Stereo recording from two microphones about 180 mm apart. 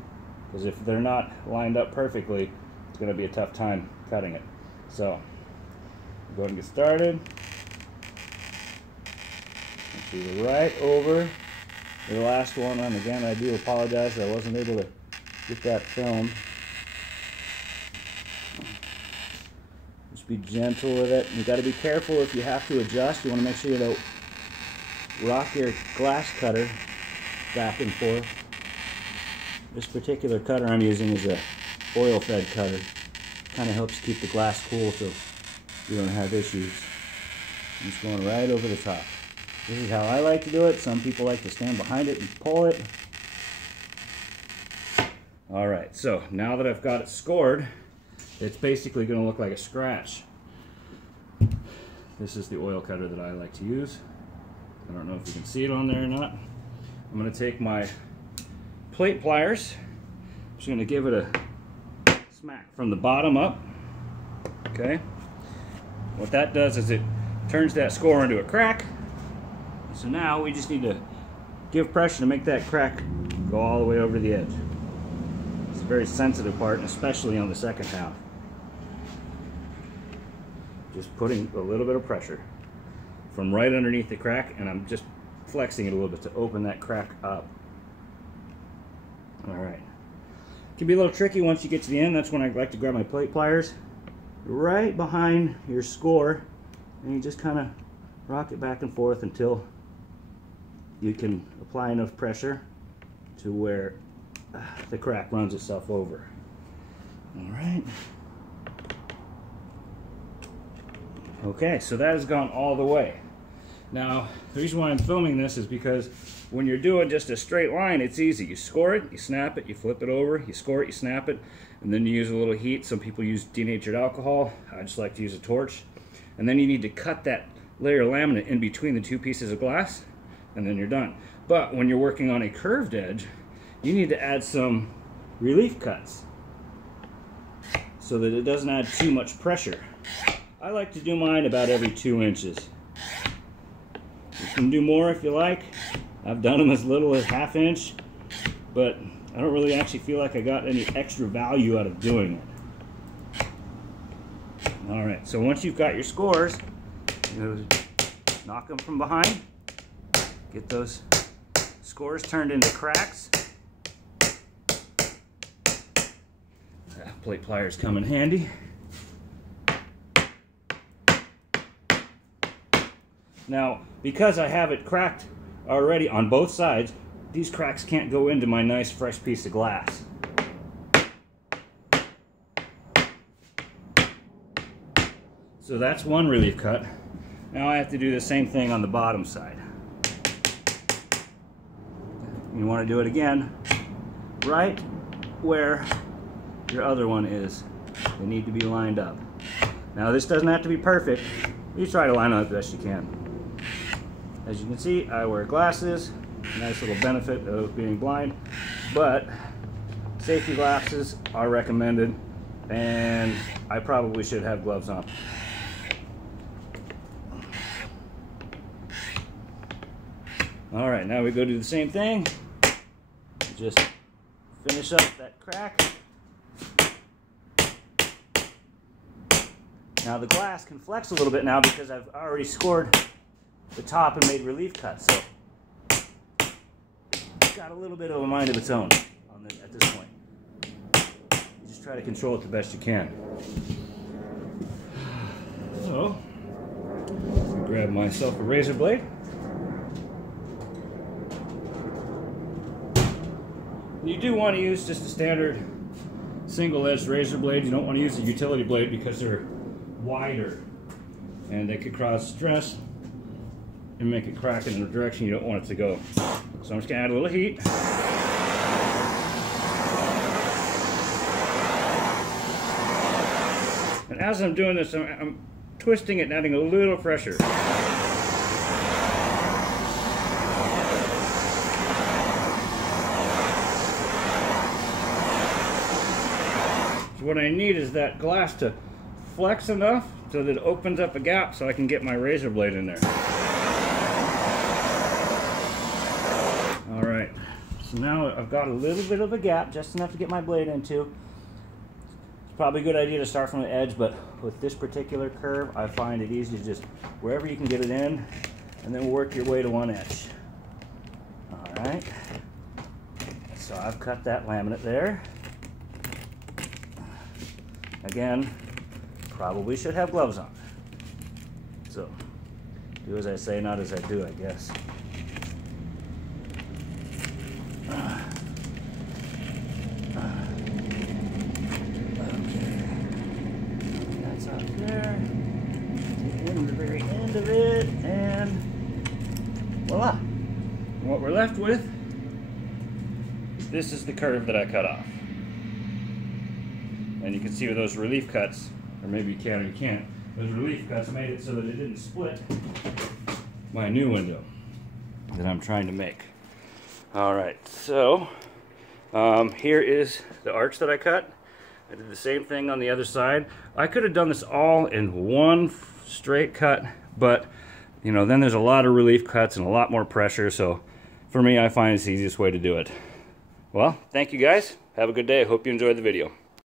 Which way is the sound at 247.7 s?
45° left (ahead or behind).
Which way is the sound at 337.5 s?
15° right (ahead or behind).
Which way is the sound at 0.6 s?
20° left (ahead or behind).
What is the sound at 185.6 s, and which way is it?
Speech, 20° left (ahead or behind).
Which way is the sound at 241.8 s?
15° left (ahead or behind).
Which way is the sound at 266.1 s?
5° right (ahead or behind).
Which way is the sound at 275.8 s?
5° left (ahead or behind).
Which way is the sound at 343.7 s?
5° left (ahead or behind).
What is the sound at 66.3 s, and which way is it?
Speech, 10° right (ahead or behind).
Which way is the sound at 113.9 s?
30° left (ahead or behind).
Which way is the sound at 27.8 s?
5° right (ahead or behind).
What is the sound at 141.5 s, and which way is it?
Speech, 10° left (ahead or behind).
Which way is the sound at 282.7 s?
20° left (ahead or behind).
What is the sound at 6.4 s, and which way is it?
Speech, 20° left (ahead or behind).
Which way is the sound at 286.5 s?
10° left (ahead or behind).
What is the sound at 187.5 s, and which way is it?
Speech, 5° left (ahead or behind).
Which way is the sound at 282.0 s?
10° left (ahead or behind).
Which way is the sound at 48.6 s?
20° left (ahead or behind).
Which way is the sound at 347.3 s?
5° left (ahead or behind).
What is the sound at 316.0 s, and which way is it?
Typing, 10° left (ahead or behind).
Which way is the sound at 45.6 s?
10° right (ahead or behind).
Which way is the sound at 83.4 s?
10° left (ahead or behind).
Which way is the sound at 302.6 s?
10° left (ahead or behind).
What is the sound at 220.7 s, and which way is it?
Speech, 10° left (ahead or behind).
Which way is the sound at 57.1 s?
20° left (ahead or behind).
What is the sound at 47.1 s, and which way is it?
Speech, 10° left (ahead or behind).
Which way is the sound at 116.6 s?
10° left (ahead or behind).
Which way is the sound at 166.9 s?
5° left (ahead or behind).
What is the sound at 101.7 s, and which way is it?
Speech, 20° left (ahead or behind).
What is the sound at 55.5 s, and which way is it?
Speech, 25° left (ahead or behind).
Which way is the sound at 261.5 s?
45° left (ahead or behind).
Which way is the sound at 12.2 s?
15° left (ahead or behind).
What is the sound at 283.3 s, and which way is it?
Vehicle, 5° right (ahead or behind).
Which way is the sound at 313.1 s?
20° left (ahead or behind).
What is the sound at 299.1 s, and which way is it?
Speech, 10° left (ahead or behind).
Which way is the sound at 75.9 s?
10° right (ahead or behind).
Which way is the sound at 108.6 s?
10° right (ahead or behind).